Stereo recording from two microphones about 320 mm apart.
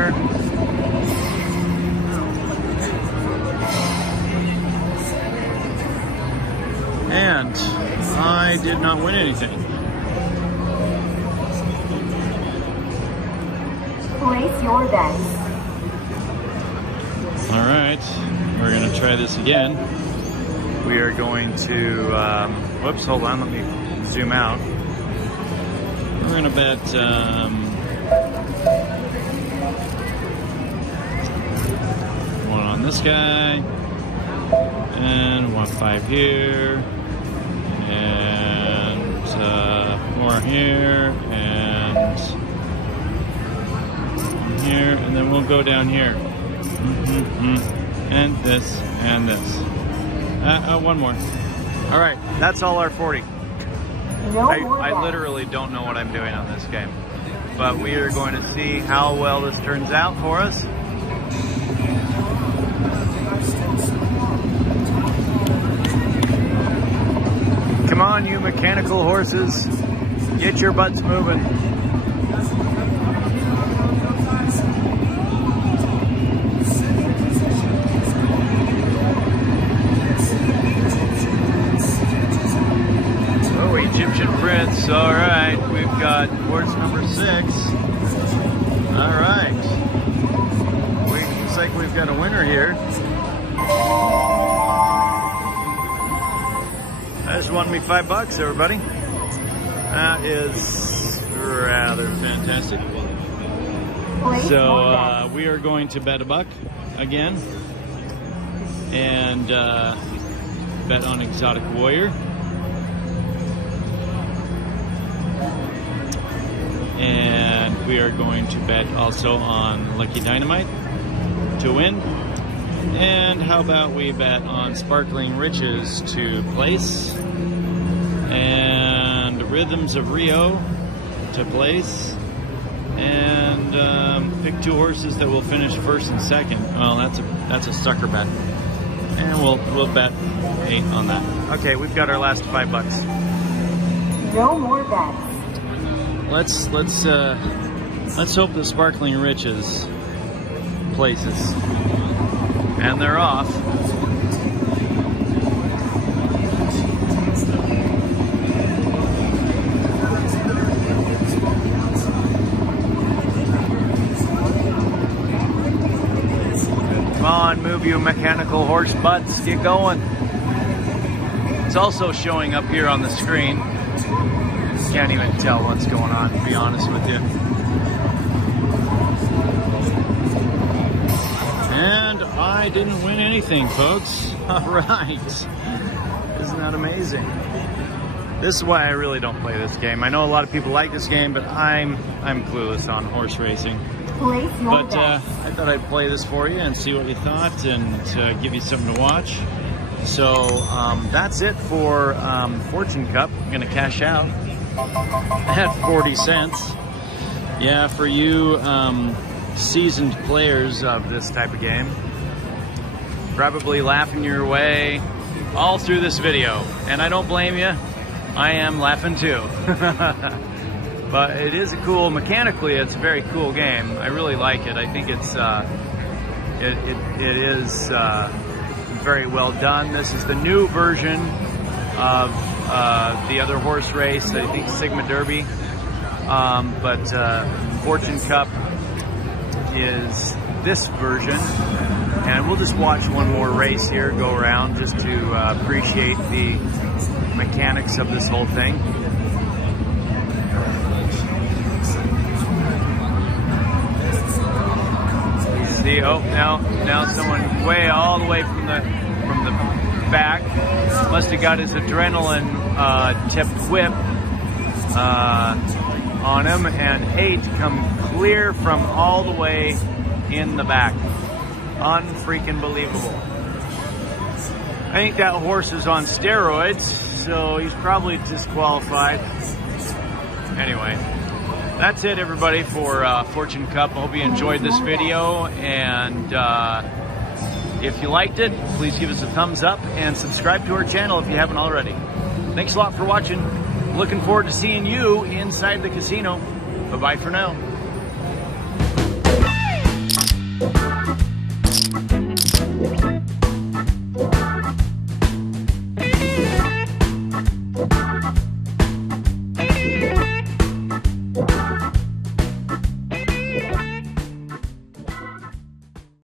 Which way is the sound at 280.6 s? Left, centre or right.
Centre.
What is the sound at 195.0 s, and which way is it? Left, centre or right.
Speech, centre.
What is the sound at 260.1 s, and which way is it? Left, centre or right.
Speech, centre.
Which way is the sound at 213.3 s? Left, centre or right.
Centre.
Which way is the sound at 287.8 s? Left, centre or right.
Centre.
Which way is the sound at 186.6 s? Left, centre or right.
Centre.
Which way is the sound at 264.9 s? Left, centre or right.
Centre.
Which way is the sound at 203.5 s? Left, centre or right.
Centre.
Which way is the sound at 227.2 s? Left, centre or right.
Centre.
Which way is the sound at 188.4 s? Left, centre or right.
Centre.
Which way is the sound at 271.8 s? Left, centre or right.
Centre.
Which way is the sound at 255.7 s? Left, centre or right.
Centre.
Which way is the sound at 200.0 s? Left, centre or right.
Centre.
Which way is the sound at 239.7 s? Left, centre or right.
Centre.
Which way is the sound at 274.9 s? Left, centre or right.
Centre.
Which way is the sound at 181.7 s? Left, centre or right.
Centre.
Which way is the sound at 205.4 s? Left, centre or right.
Centre.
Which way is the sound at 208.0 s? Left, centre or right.
Centre.